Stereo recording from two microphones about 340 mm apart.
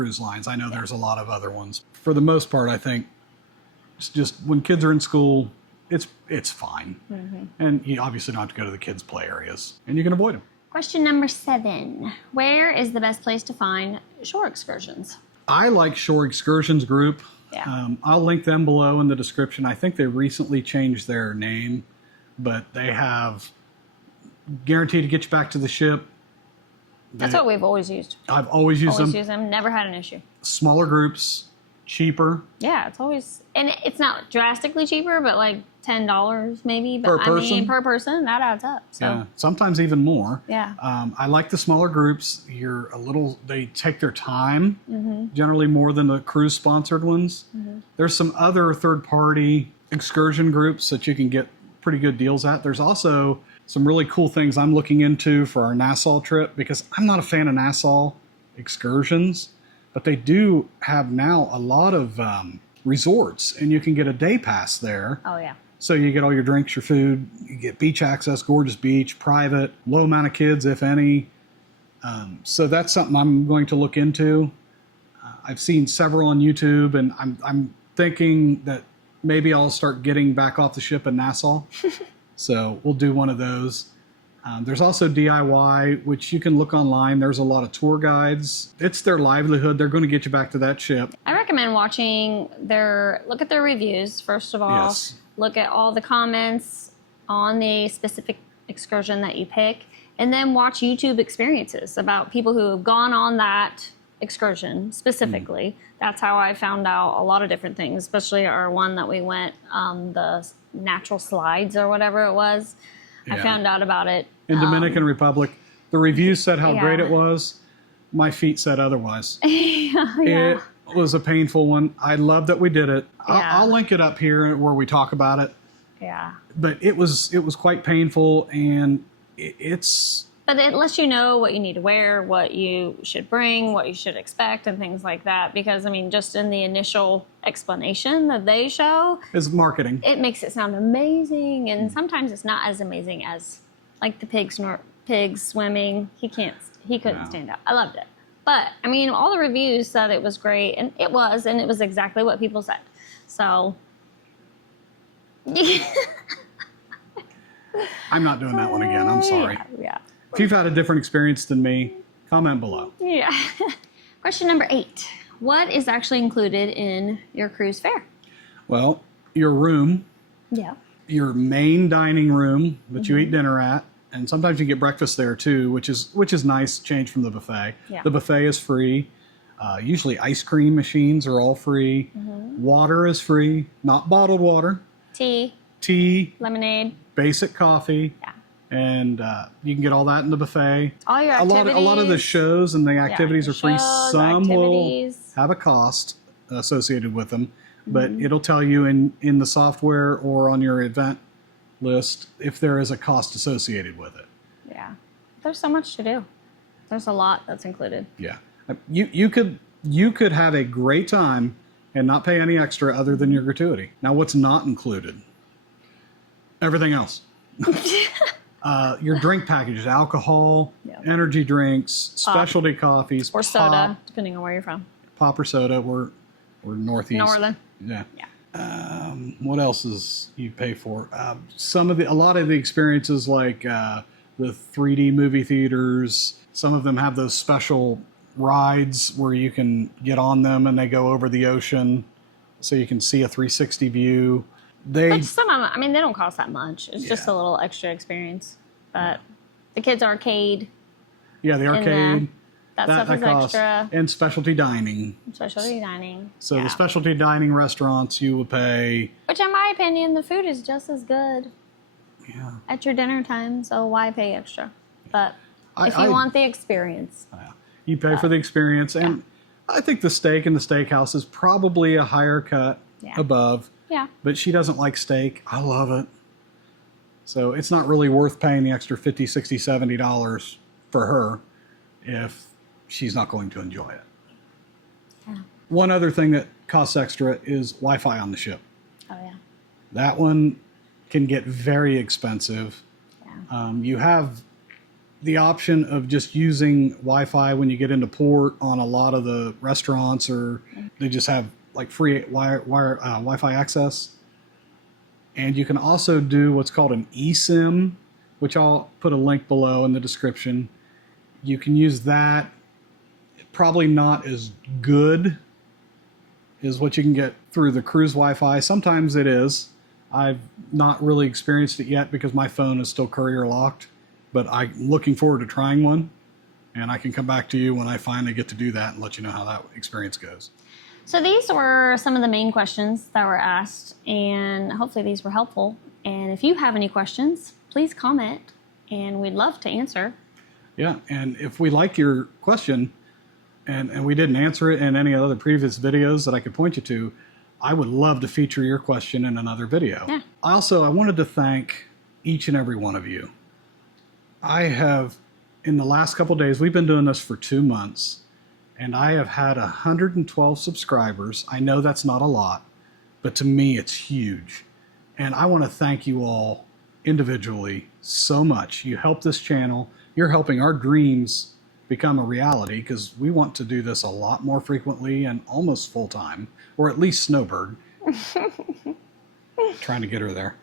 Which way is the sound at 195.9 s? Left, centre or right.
Right.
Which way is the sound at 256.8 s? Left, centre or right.
Right.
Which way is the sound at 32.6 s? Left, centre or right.
Left.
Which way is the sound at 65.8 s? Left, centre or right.
Right.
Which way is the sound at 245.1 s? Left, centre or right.
Left.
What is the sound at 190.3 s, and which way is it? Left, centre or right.
Speech, right.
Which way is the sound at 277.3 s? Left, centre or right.
Right.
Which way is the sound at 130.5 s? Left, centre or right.
Left.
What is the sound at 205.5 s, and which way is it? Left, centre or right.
Speech, left.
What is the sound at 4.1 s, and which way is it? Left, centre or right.
Speech, right.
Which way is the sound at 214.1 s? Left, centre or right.
Right.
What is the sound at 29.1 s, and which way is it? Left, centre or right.
A woman's voice, left.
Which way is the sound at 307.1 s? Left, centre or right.
Right.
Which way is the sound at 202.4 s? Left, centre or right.
Right.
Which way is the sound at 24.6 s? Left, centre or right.
Right.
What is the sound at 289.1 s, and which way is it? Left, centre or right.
Speech, left.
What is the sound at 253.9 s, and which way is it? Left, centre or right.
Speech, right.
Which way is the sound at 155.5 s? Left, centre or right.
Left.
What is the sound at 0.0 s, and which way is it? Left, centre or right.
Speech, right.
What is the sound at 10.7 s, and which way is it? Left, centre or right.
A woman's voice, left.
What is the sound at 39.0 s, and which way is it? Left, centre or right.
Speech, right.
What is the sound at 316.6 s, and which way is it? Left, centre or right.
Speech, right.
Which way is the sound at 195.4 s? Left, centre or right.
Right.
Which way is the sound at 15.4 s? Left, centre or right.
Right.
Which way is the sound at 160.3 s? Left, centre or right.
Right.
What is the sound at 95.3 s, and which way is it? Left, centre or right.
A woman's voice, left.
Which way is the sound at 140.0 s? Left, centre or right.
Left.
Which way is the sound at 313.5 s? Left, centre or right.
Right.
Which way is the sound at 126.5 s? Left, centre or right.
Right.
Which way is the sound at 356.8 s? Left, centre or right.
Right.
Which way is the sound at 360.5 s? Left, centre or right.
Right.